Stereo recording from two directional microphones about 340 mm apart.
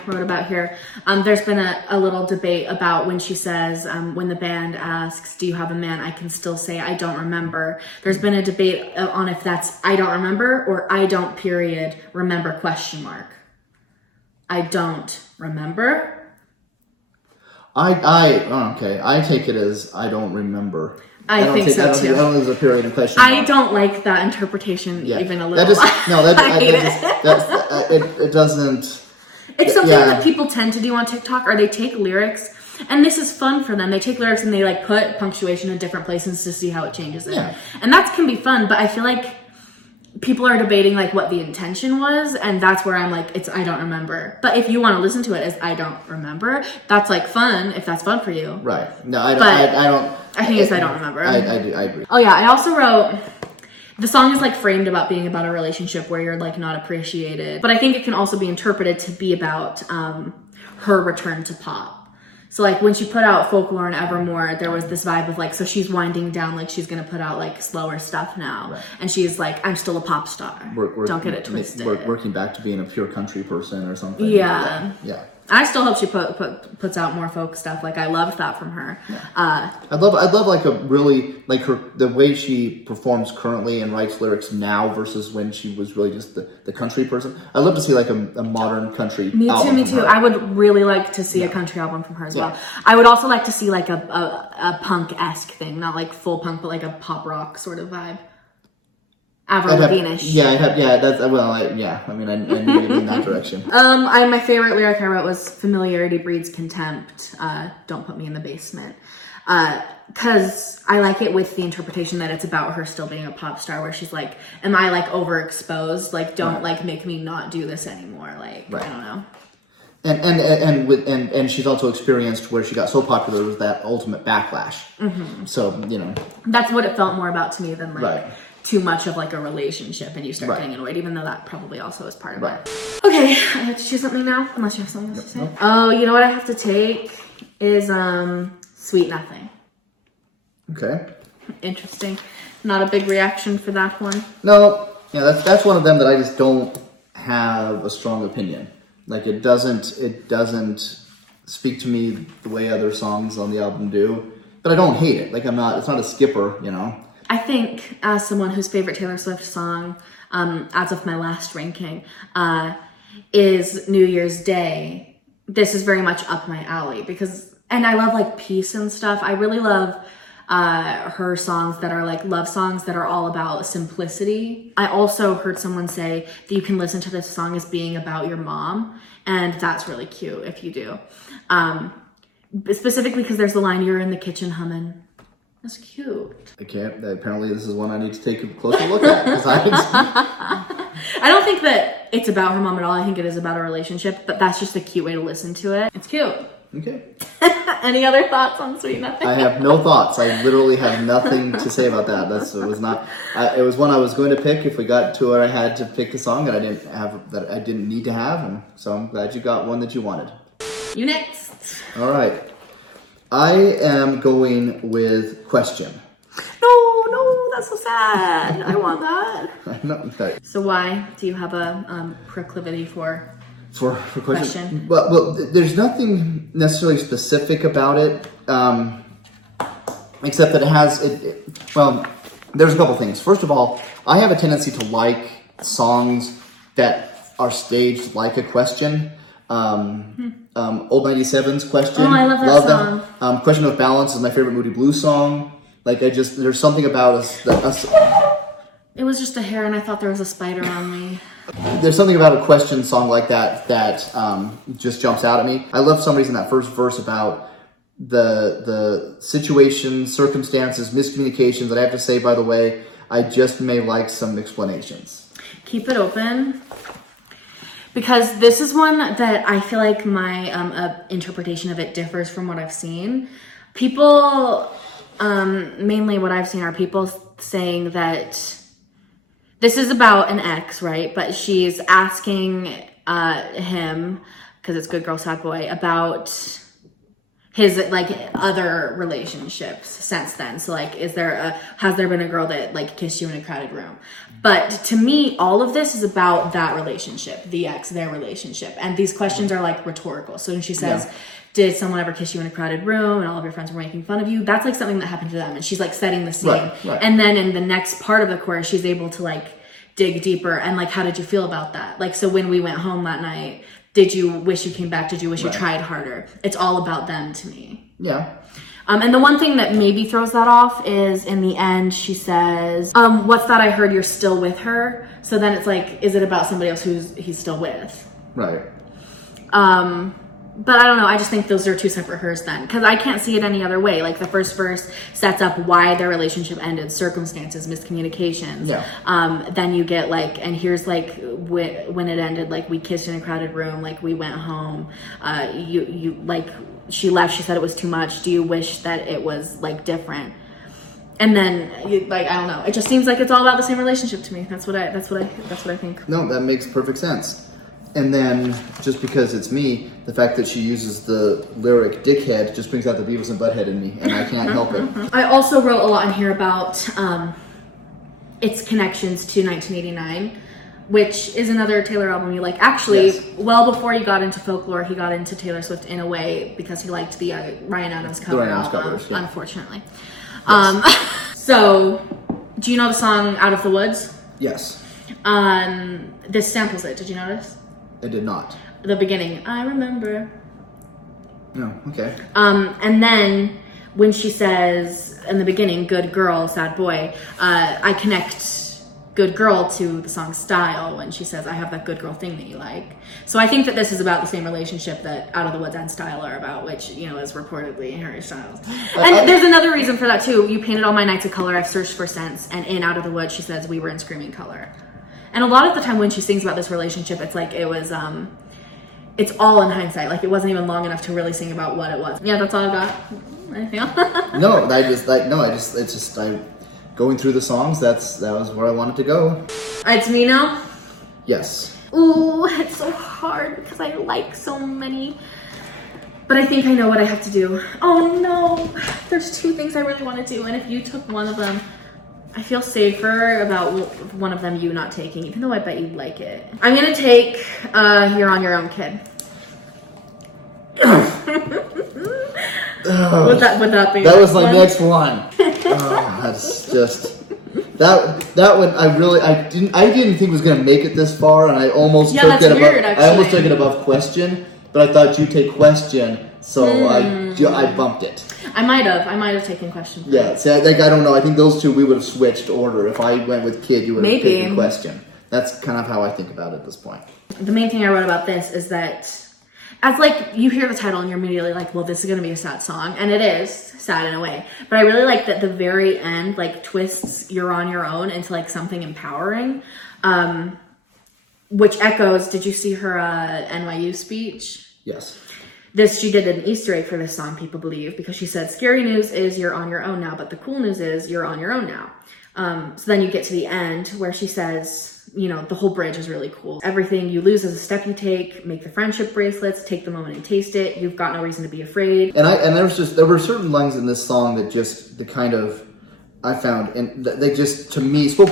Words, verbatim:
wrote about here. Um, there's been a, a little debate about when she says, um, when the band asks, do you have a man? I can still say, I don't remember. There's been a debate on if that's, I don't remember, or I don't period remember question mark. I don't remember. I, I, oh, okay. I take it as I don't remember. I, I think take, so I don't, too. I don't think there's a period in question mark. I don't like that interpretation yeah. even a little. That just, no, that, I, I hate that just, that's, that, it, it doesn't. It's something yeah. that people tend to do on TikTok, or they take lyrics, and this is fun for them. They take lyrics and they like put punctuation in different places to see how it changes it. Yeah. And that can be fun, but I feel like people are debating like what the intention was, and that's where I'm like, it's I don't remember. But if you want to listen to it as I don't remember, that's like fun if that's fun for you. Right. No, I don't. But I, I don't. I think it's I don't remember. I, I, do, I agree. Oh yeah, I also wrote. The song is like framed about being about a relationship where you're like not appreciated, but I think it can also be interpreted to be about um, her return to pop. So like when she put out Folklore and Evermore, there was this vibe of like, so she's winding down, like she's gonna put out like slower stuff now, right. And she's like, I'm still a pop star. We're, we're, Don't get it twisted. We're working back to being a pure country person or something. Yeah, yeah. yeah. I still hope she put, put puts out more folk stuff. Like I loved that from her. Yeah. Uh, I love I love like a really like her the way she performs currently and writes lyrics now versus when she was really just the, the country person. I'd love to see like a, a modern country. Me too, album me too. Her. I would really like to see yeah. a country album from her as yeah. well. I would also like to see like a a, a punk-esque thing, not like full punk, but like a pop rock sort of vibe. Avril Lavigne-ish. Yeah, I have, yeah, that's, well, I, yeah, I mean, I, I knew it in that direction. Um, I, my favorite lyric I wrote was, familiarity breeds contempt, uh, don't put me in the basement. Uh, cause I like it with the interpretation that it's about her still being a pop star, where she's like, am I like overexposed? Like, don't right. like make me not do this anymore. Like, right. I don't know. And and and with and, and she's also experienced where she got so popular was that ultimate backlash. Mm-hmm. So, you know. That's what it felt more about to me than like, right. too much of like a relationship and you start right. getting annoyed, even though that probably also is part of right. it. Okay, I have to choose something now, unless you have something else to say. Nope. Oh, you know what I have to take is um, Sweet Nothing. Okay. Interesting. Not a big reaction for that one. No, yeah, that's that's one of them that I just don't have a strong opinion. Like it doesn't it doesn't speak to me the way other songs on the album do. But I don't hate it. Like I'm not it's not a skipper, you know. I think, as someone whose favorite Taylor Swift song, um, as of my last ranking, uh, is New Year's Day, this is very much up my alley. Because, and I love, like, peace and stuff. I really love uh, her songs that are, like, love songs that are all about simplicity. I also heard someone say that you can listen to this song as being about your mom, and that's really cute if you do. Um, specifically because there's the line, you're in the kitchen humming. That's cute. I can't. Apparently, this is one I need to take a closer look at. I, I don't think that it's about her mom at all. I think it is about a relationship, but that's just a cute way to listen to it. It's cute. Okay. Any other thoughts on Sweet Nothing? I have no thoughts. I literally have nothing to say about that. That's it was not. I, it was one I was going to pick if we got to where I had to pick a song that I didn't have that I didn't need to have, and so I'm glad you got one that you wanted. You next. All right. I am going with Question. No, no, that's so sad. I want that. No, okay. So why do you have a um, proclivity for for, for question? question? Well, well, there's nothing necessarily specific about it, um, except that it has. It, it, well, there's a couple things. First of all, I have a tendency to like songs that are staged like a question. Um, hmm. um, Old ninety-seven's Question. Oh, I love that love song. That. Um, Question of Balance is my favorite Moody Blues song. Like, I just, there's something about us that us. It was just a hair and I thought there was a spider on me. There's something about a Question song like that that um, just jumps out at me. I love some reason that first verse about the the situations, circumstances, miscommunications that I have to say, by the way, I just may like some explanations. Keep it open. Because this is one that I feel like my um, uh, interpretation of it differs from what I've seen. People, um, mainly what I've seen are people saying that This is about an ex, right? But she's asking uh, him, because it's Good Girl, Sad Boy, about his like other relationships since then. So like, is there a, has there been a girl that like kissed you in a crowded room? But to me, all of this is about that relationship, the ex, their relationship. And these questions are like rhetorical. So when she says, yeah. did someone ever kiss you in a crowded room and all of your friends were making fun of you? That's like something that happened to them. And she's like setting the scene. Right, right. And then in the next part of the chorus, she's able to like dig deeper and like, how did you feel about that? Like, so when we went home that night, did you wish you came back? Did you wish right. you tried harder? It's all about them to me. Yeah. Um, and the one thing that maybe throws that off is in the end, she says, um, what's that I heard you're still with her? So then it's like, is it about somebody else who's he's still with? Right. Um, but I don't know. I just think those are two separate hers then. Because I can't see it any other way. Like the first verse sets up why their relationship ended, circumstances, miscommunications. Yeah. Um, then you get like, and here's like wh- when it ended, like we kissed in a crowded room, like we went home. Uh, you, you like, she left, she said it was too much. Do you wish that it was like different? And then like, I don't know. It just seems like it's all about the same relationship to me. That's what I, that's what I, that's what I think. No, that makes perfect sense. And then, just because it's me, the fact that she uses the lyric dickhead just brings out the Beavis and Butthead in me, and I can't help it. I also wrote a lot in here about um, its connections to nineteen eighty-nine, which is another Taylor album you like. Actually, yes. well before he got into folklore, he got into Taylor Swift in a way because he liked the uh, Ryan Adams cover Ryan Adams album, covers, yeah. unfortunately. Yes. Um, so, do you know the song Out of the Woods? Yes. Um, this samples it. Did you notice? I did not. The beginning, I remember. No, oh, okay. Um, and then when she says in the beginning, good girl, sad boy, uh, I connect good girl to the song Style when she says, I have that good girl thing that you like. So I think that this is about the same relationship that Out of the Woods and Style are about, which, you know, is reportedly Harry Styles. Uh, and uh, there's another reason for that too. You painted all my nights of color, I've searched for sense. And in Out of the Woods, she says, we were in screaming color. And a lot of the time when she sings about this relationship, it's like it was, um, it's all in hindsight. Like it wasn't even long enough to really sing about what it was. Yeah, that's all I got. Anything else? no, I just, like, no, I just, it's just, I, going through the songs, that's, that was where I wanted to go. All right, it's me now? Yes. Ooh, it's so hard because I like so many. But I think I know what I have to do. Oh no, there's two things I really want to do. And if you took one of them, I feel safer about one of them you not taking, even though I bet you'd like it. I'm gonna take uh, You're on Your Own, Kid. oh, would that, would that be that was my one? Next one. oh, that's just that that one. I really I didn't I didn't think it was gonna make it this far, and I almost yeah, took it weird, above. Actually. I almost took it above Question, but I thought you'd take Question, so mm. I I bumped it. I might have. I might have taken Question. Yeah, see, I think, I don't know. I think those two, we would have switched order. If I went with Kid, you would have Maybe. taken Question. That's kind of how I think about it at this point. The main thing I wrote about this is that, as like, you hear the title and you're immediately like, well, this is going to be a sad song. And it is sad in a way. But I really like that the very end, like, twists You're on Your Own into, like, something empowering. Um, which echoes, did you see her uh, N Y U speech? Yes. This, she did an Easter egg for this song, people believe, because she said, scary news is you're on your own now, but the cool news is you're on your own now. Um, so then you get to the end where she says, you know, the whole bridge is really cool. Everything you lose is a step you take, make the friendship bracelets, take the moment and taste it. You've got no reason to be afraid. And I and there was just, there were certain lines in this song that just, the kind of, I found, and they just, to me, spoke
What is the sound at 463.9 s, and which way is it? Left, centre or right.
A man's voice, centre.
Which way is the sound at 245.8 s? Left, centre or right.
Centre.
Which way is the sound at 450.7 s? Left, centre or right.
Centre.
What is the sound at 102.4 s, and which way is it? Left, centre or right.
Speech, centre.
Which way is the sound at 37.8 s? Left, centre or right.
Centre.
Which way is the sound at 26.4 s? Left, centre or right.
Centre.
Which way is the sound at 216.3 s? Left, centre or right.
Centre.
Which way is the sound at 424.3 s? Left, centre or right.
Centre.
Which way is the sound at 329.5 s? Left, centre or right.
Centre.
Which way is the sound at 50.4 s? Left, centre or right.
Centre.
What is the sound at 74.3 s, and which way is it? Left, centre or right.
Speech, centre.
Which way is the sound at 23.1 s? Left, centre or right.
Centre.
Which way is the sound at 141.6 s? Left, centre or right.
Centre.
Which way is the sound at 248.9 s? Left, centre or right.
Centre.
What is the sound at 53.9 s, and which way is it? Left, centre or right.
A woman's voice, centre.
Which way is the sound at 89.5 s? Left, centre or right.
Centre.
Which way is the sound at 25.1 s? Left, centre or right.
Centre.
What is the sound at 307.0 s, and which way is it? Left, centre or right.
A woman's voice, centre.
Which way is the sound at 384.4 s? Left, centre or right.
Centre.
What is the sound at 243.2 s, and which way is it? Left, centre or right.
Speech, centre.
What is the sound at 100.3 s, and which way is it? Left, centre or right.
Speech, centre.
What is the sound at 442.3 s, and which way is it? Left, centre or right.
A woman's voice, centre.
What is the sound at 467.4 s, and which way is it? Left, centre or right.
A man's voice, centre.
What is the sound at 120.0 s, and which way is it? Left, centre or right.
A man's voice, centre.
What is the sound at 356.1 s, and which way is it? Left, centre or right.
Speech, centre.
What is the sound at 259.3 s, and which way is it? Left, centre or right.
Speech, centre.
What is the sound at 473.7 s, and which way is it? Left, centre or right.
Speech, centre.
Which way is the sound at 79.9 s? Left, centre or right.
Centre.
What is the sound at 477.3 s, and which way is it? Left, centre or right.
A woman's voice, centre.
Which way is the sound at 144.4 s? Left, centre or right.
Centre.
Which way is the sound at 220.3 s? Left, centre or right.
Centre.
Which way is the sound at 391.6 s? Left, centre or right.
Centre.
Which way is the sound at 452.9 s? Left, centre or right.
Centre.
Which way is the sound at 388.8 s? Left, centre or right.
Centre.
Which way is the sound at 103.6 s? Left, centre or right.
Centre.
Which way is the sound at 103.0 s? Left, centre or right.
Centre.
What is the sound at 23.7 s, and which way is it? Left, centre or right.
A woman's voice, centre.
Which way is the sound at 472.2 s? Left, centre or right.
Centre.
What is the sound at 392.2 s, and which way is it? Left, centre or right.
A woman's voice, centre.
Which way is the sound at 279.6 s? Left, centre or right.
Centre.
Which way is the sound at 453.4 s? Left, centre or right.
Centre.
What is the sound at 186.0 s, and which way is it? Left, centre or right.
A woman's voice, centre.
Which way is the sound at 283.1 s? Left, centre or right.
Centre.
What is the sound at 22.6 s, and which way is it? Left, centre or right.
Speech, centre.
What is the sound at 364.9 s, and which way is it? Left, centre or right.
A woman's voice, centre.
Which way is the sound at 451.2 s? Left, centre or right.
Centre.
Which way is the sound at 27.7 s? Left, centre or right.
Centre.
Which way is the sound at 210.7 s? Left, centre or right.
Centre.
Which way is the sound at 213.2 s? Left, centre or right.
Centre.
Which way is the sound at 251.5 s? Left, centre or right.
Centre.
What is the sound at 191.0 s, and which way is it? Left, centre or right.
A woman's voice, centre.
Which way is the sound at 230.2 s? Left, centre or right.
Centre.